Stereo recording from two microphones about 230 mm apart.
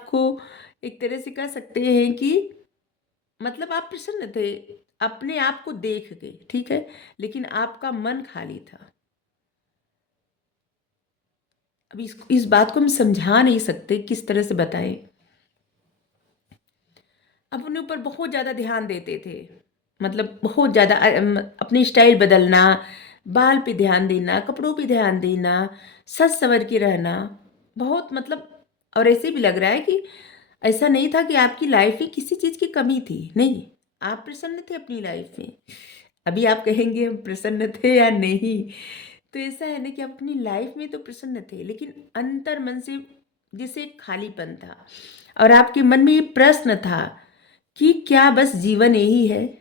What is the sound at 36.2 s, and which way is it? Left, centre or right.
A woman's voice, left.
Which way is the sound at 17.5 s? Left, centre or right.
Left.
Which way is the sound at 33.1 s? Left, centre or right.
Left.